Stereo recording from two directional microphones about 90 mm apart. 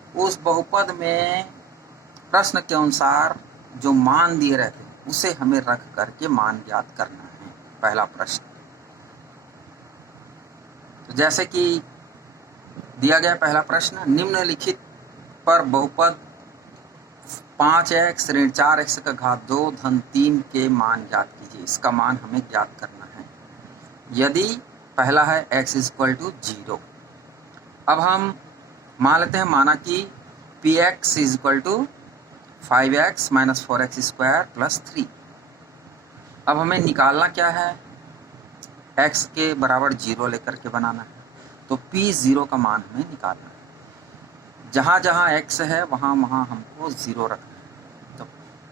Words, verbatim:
उस बहुपद में प्रश्न के अनुसार जो मान दिए रहते हैं उसे हमें रख करके मान ज्ञात करना है। पहला प्रश्न, तो जैसे कि दिया गया पहला प्रश्न, निम्नलिखित पर बहुपद पाँच एक्स ऋण चार एक्स का घात दो धन तीन के मान ज्ञात कीजिए। इसका मान हमें ज्ञात करना है। यदि पहला है x इक्वल टू जीरो, अब हम मान लेते हैं, माना कि P x is equal to five x minus four x square plus three. अब हमें निकालना क्या है, x के बराबर जीरो लेकर के बनाना है। तो p जीरो का मान हमें निकालना है। जहाँ जहाँ x है वहाँ वहाँ हमको जीरो रखना है। तो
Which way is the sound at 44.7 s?
30° right (ahead or behind).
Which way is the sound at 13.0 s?
30° right (ahead or behind).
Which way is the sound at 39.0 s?
30° right (ahead or behind).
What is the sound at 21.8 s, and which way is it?
Speech, 30° right (ahead or behind).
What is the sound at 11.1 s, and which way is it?
Speech, 30° right (ahead or behind).